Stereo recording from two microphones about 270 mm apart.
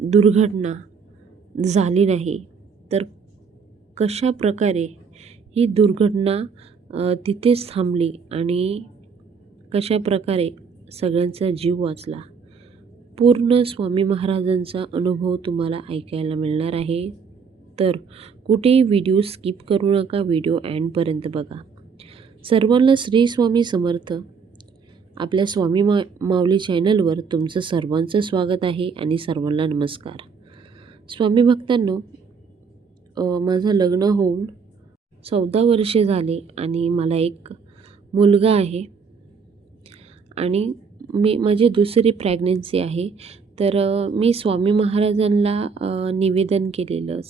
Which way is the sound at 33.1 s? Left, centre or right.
Centre.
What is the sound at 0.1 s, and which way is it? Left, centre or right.
A woman's voice, right.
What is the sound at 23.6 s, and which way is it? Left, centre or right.
Speech, centre.